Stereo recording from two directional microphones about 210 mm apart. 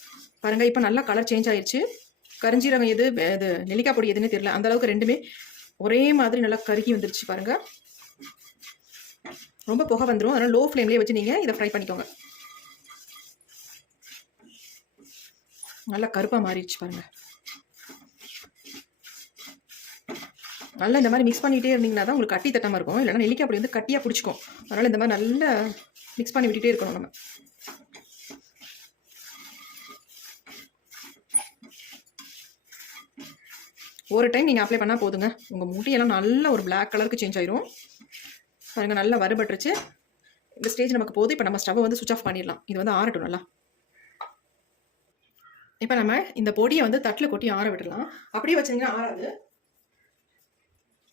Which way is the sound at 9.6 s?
50° left (ahead or behind).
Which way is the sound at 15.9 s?
50° left (ahead or behind).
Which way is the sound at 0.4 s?
50° left (ahead or behind).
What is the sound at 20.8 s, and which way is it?
Speech, 50° left (ahead or behind).